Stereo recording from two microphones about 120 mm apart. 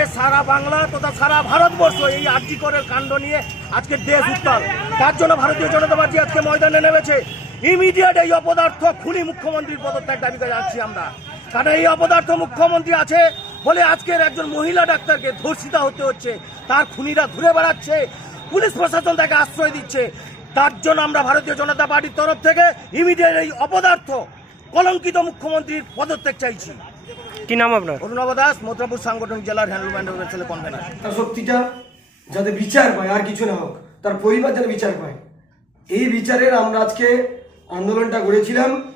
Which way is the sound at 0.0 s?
45° left (ahead or behind).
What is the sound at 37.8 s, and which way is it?
A man's voice, 45° left (ahead or behind).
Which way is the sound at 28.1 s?
45° left (ahead or behind).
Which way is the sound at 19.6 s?
45° left (ahead or behind).